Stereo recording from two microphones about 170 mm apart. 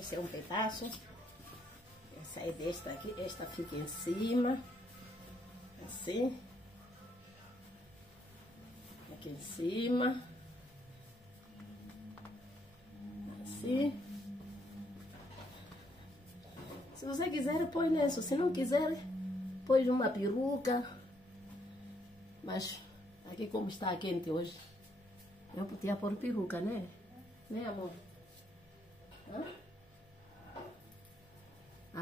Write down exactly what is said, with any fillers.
Esse é um pedaço. Essa é desta aqui, esta fica em cima. Assim. Aqui em cima. Assim. Se você quiser, põe lenço. Se não quiser, põe uma peruca. Mas aqui como está quente hoje, eu podia pôr peruca, né? Né, amor? Hã?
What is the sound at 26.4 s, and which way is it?
Speech, 10° left (ahead or behind).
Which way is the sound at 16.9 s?
25° left (ahead or behind).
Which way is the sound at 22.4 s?
20° left (ahead or behind).